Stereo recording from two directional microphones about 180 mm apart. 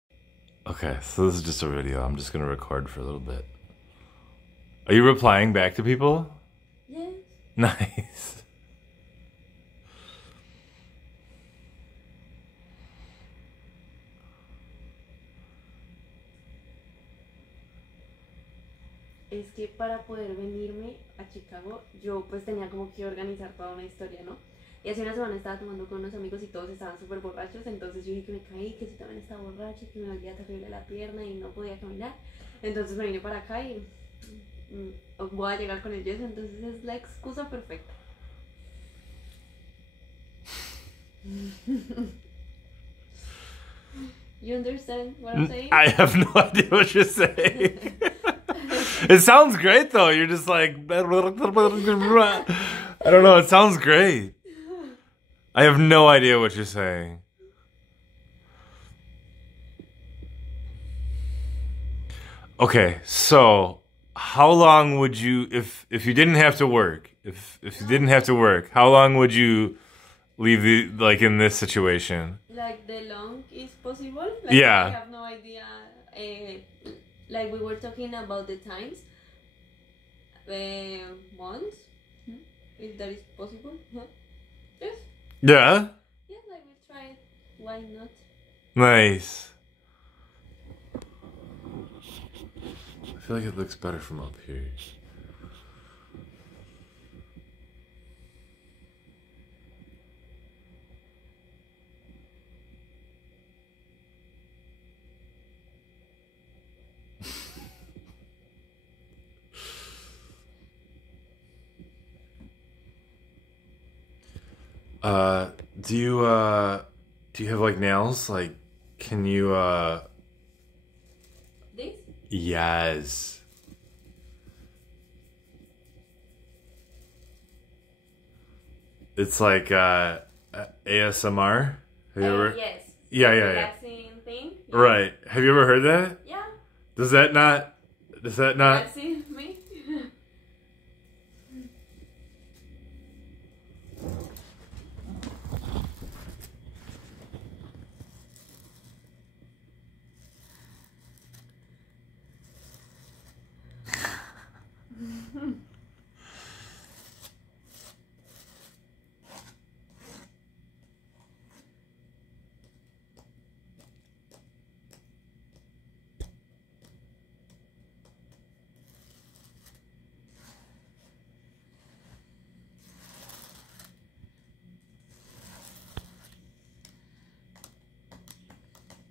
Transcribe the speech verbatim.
Okay, so this is just a video. I'm just gonna record for a little bit. Are you replying back to people? Yes. Nice. Es que para poder venirme a Chicago, yo pues tenía como que organizar toda una historia, ¿no? Y hace una semana estaba tomando con unos amigos y todos estaban súper borrachos, entonces yo dije que me caí, que yo también estaba borracha, que me dolía terrible la pierna y no podía caminar. Entonces me vine para acá y mm, voy a llegar con el yeso, entonces es la excusa perfecta. You understand what I'm saying? I have no idea what you're saying. It sounds great though, you're just like, I don't know, it sounds great. I have no idea what you're saying. Okay, so how long would you, if if you didn't have to work, if if you didn't have to work, how long would you leave the like in this situation? Like the long is possible? Like, yeah. I have no idea. Uh, like we were talking about the times. Uh, months, if that is possible. Huh? Yes. Yeah. Yeah, like we try it. Why not? Nice. I feel like it looks better from up here. Uh, do you, uh, do you have, like, nails? Like, can you, uh... This? Yes. It's like, uh, A S M R? Have you uh, ever... Yes. Yeah, yeah, yeah. Thing? Yeah. Right. Have you ever heard that? Yeah. Does that not... Does that not... Relaxing me?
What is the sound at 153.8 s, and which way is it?
Gasp, 5° right (ahead or behind).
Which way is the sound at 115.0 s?
Centre (ahead or behind).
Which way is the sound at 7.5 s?
5° left (ahead or behind).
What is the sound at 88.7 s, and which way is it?
Speech, 5° left (ahead or behind).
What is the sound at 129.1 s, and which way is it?
Speech, 10° left (ahead or behind).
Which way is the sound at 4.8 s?
5° left (ahead or behind).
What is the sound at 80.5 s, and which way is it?
A woman's voice, 10° left (ahead or behind).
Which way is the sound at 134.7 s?
10° left (ahead or behind).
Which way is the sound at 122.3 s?
5° left (ahead or behind).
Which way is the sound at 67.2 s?
Centre (ahead or behind).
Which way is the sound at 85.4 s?
5° left (ahead or behind).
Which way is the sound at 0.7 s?
Centre (ahead or behind).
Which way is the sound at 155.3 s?
15° left (ahead or behind).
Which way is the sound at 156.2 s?
Centre (ahead or behind).